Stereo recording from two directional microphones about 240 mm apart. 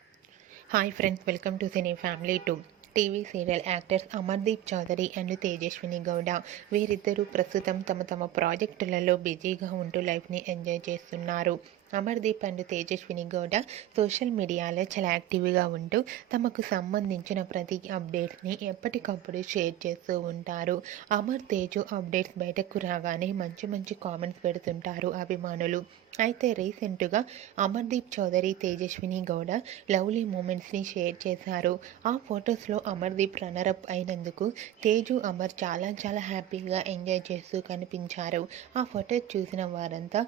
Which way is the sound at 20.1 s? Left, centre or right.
Right.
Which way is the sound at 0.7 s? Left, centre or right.
Right.